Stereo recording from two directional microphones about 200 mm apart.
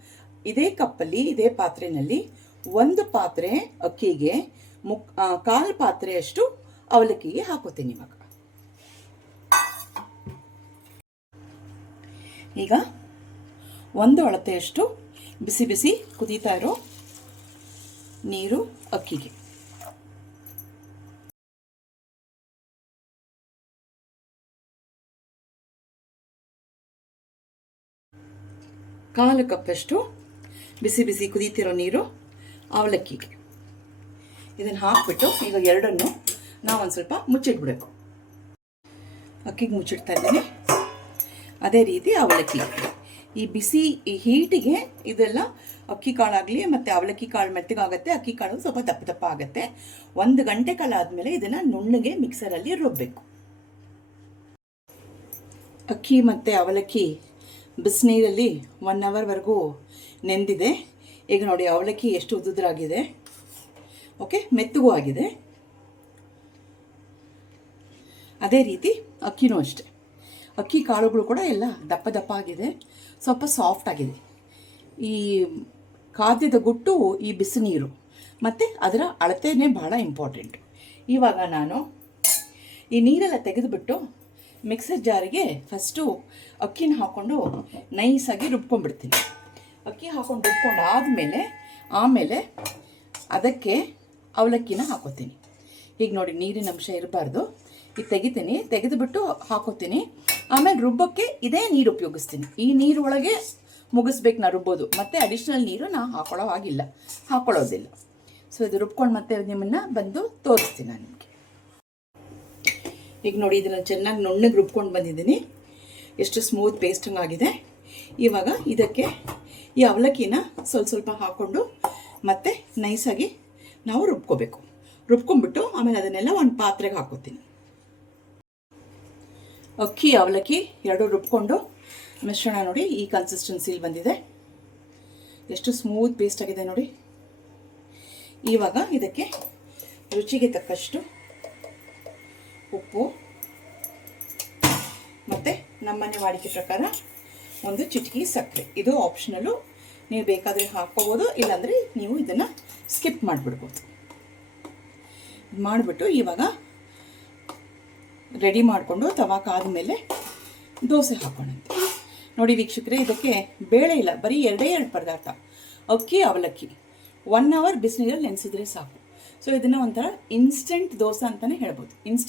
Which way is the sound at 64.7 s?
30° left (ahead or behind).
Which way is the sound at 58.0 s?
25° left (ahead or behind).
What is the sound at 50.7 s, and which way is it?
A woman's voice, 35° right (ahead or behind).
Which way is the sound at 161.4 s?
25° left (ahead or behind).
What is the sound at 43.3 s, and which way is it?
A woman's voice, 40° right (ahead or behind).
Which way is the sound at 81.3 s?
Centre (ahead or behind).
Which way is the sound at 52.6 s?
50° right (ahead or behind).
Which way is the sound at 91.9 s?
20° left (ahead or behind).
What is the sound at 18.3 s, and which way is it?
Speech, 30° left (ahead or behind).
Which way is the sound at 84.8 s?
30° left (ahead or behind).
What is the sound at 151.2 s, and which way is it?
A woman's voice, 35° left (ahead or behind).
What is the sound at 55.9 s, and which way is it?
A woman's voice, 30° left (ahead or behind).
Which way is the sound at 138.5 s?
25° left (ahead or behind).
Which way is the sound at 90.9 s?
40° left (ahead or behind).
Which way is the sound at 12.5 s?
35° left (ahead or behind).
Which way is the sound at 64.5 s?
30° left (ahead or behind).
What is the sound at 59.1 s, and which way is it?
Speech, 15° left (ahead or behind).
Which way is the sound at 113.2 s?
30° left (ahead or behind).